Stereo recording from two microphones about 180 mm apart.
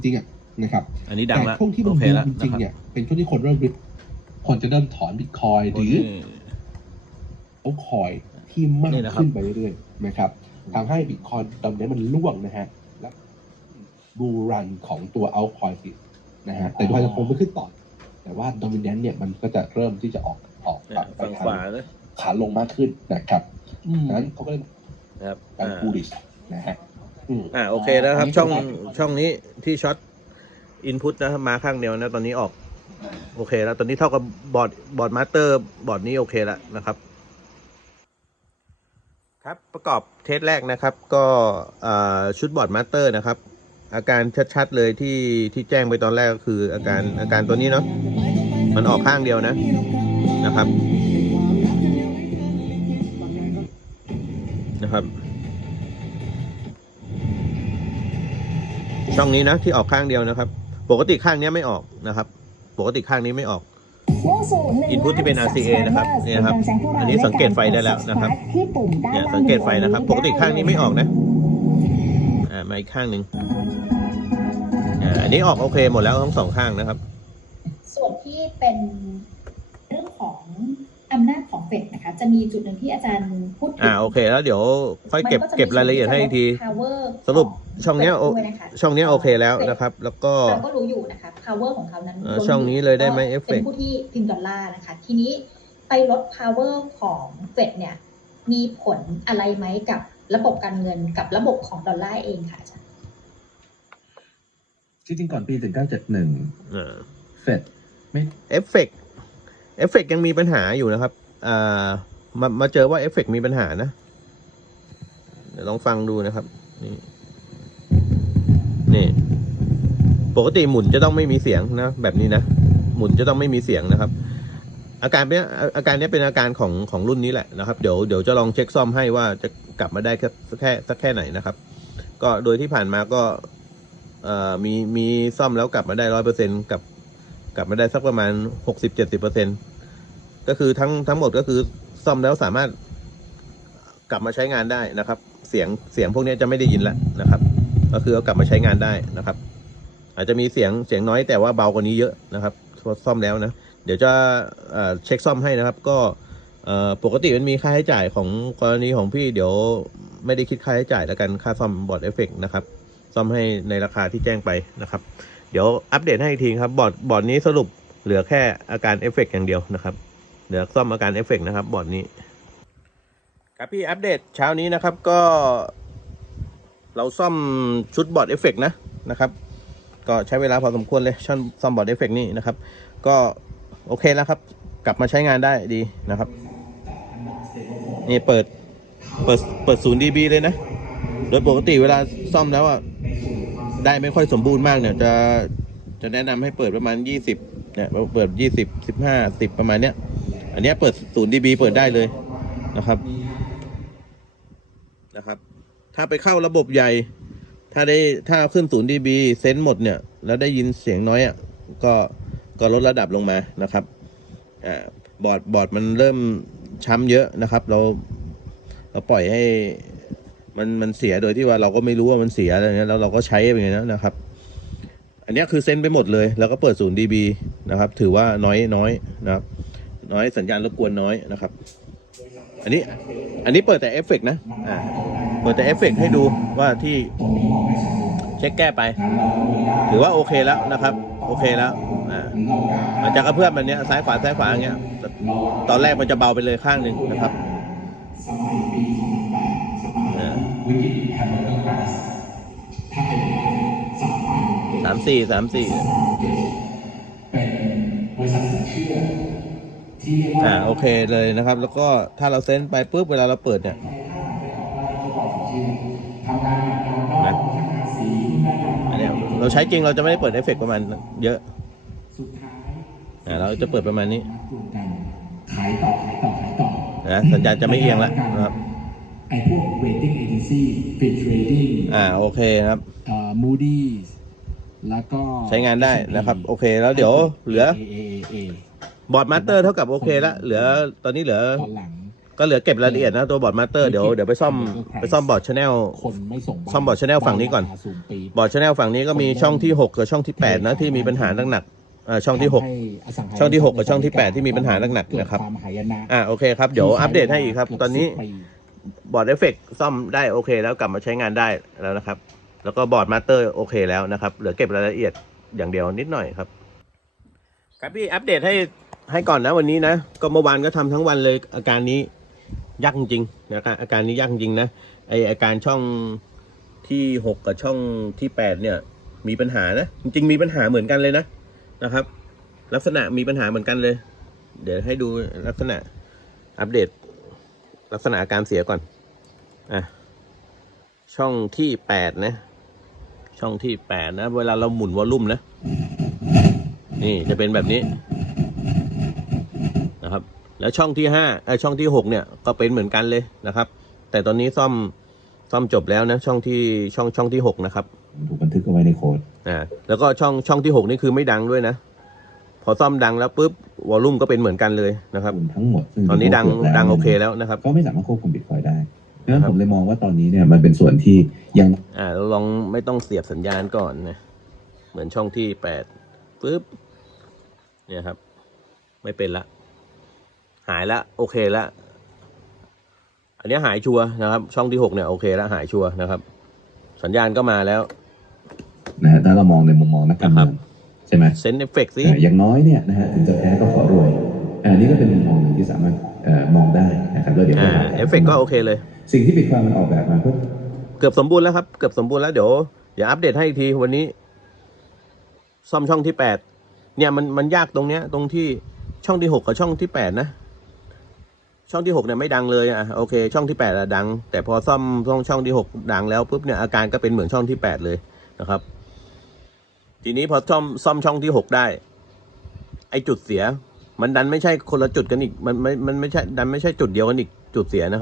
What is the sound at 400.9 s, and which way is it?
A man's voice, 25° right (ahead or behind).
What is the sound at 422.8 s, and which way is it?
Speech, 20° right (ahead or behind).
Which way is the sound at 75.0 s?
20° right (ahead or behind).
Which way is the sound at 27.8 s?
15° right (ahead or behind).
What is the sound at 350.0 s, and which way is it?
Speech, 20° right (ahead or behind).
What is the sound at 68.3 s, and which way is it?
Speech, 50° right (ahead or behind).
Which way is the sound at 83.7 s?
20° right (ahead or behind).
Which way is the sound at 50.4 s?
20° right (ahead or behind).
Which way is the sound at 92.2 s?
25° right (ahead or behind).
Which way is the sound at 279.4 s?
50° right (ahead or behind).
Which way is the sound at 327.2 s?
55° right (ahead or behind).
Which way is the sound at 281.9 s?
25° right (ahead or behind).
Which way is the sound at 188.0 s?
25° right (ahead or behind).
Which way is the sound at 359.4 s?
20° right (ahead or behind).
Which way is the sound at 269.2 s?
50° right (ahead or behind).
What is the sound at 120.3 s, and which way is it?
A man's voice, 20° right (ahead or behind).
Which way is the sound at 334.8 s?
15° right (ahead or behind).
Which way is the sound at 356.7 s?
20° right (ahead or behind).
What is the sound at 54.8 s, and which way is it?
Speech, 25° right (ahead or behind).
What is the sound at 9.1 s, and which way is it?
Speech, 40° right (ahead or behind).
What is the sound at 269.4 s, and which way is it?
Speech, 20° right (ahead or behind).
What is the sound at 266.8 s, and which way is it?
Music, 45° right (ahead or behind).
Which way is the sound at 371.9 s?
25° right (ahead or behind).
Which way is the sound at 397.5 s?
25° right (ahead or behind).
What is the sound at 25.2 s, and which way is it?
A man's voice, 15° right (ahead or behind).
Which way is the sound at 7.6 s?
50° right (ahead or behind).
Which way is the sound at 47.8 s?
35° right (ahead or behind).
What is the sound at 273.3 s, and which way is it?
A man's voice, 30° right (ahead or behind).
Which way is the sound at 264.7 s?
45° right (ahead or behind).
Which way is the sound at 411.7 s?
20° right (ahead or behind).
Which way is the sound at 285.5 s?
25° right (ahead or behind).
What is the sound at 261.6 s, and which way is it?
A man's voice, 30° right (ahead or behind).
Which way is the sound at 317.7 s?
10° right (ahead or behind).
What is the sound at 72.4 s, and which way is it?
Speech, 25° right (ahead or behind).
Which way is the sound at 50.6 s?
40° right (ahead or behind).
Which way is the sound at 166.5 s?
15° right (ahead or behind).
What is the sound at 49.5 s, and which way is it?
Music, 35° right (ahead or behind).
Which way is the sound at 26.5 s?
40° right (ahead or behind).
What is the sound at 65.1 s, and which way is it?
Speech, 15° right (ahead or behind).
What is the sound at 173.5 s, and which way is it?
Speech, 10° right (ahead or behind).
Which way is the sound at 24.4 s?
50° right (ahead or behind).